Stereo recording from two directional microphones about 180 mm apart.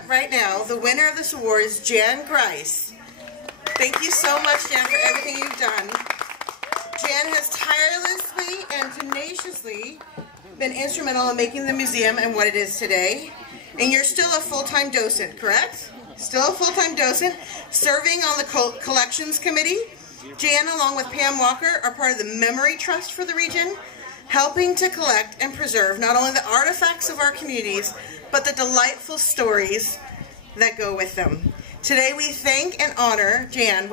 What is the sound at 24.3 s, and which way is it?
A woman's voice, 25° left (ahead or behind).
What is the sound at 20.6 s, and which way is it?
A woman's voice, 25° left (ahead or behind).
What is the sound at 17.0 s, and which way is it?
A woman's voice, 20° left (ahead or behind).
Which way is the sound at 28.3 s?
25° left (ahead or behind).